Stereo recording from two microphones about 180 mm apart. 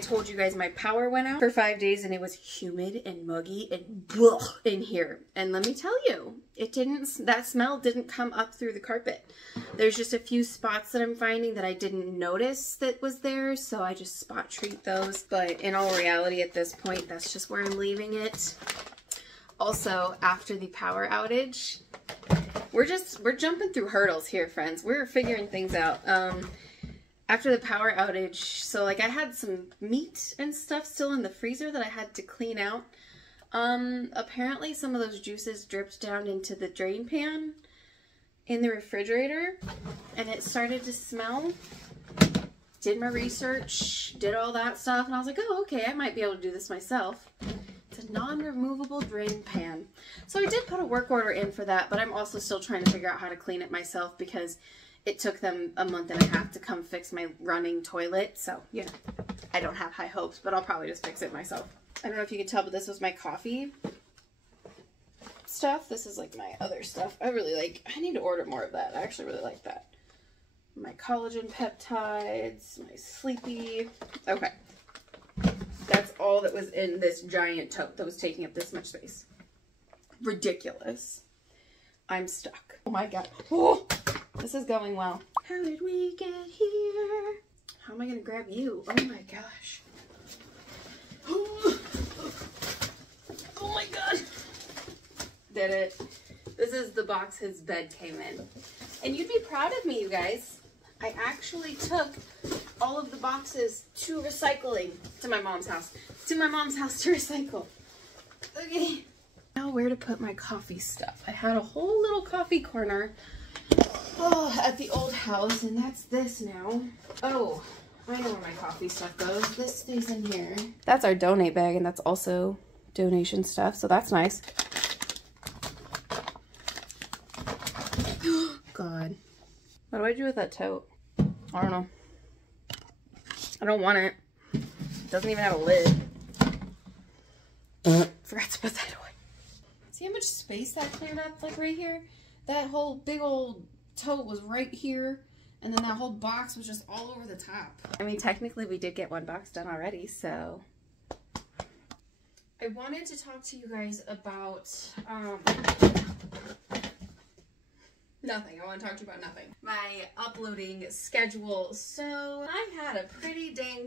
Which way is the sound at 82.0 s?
Centre (ahead or behind).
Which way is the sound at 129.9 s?
10° left (ahead or behind).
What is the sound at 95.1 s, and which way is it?
Bird, centre (ahead or behind).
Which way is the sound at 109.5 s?
Centre (ahead or behind).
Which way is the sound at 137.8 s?
25° left (ahead or behind).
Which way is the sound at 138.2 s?
10° left (ahead or behind).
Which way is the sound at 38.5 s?
Centre (ahead or behind).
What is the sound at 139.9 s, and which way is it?
A woman's voice, 35° left (ahead or behind).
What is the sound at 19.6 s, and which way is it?
Speech, centre (ahead or behind).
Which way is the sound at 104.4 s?
5° right (ahead or behind).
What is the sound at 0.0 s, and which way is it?
Speech, centre (ahead or behind).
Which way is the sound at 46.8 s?
Centre (ahead or behind).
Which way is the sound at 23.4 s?
Centre (ahead or behind).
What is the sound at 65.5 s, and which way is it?
Speech, centre (ahead or behind).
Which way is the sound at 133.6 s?
5° right (ahead or behind).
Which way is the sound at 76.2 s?
10° right (ahead or behind).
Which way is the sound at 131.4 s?
10° right (ahead or behind).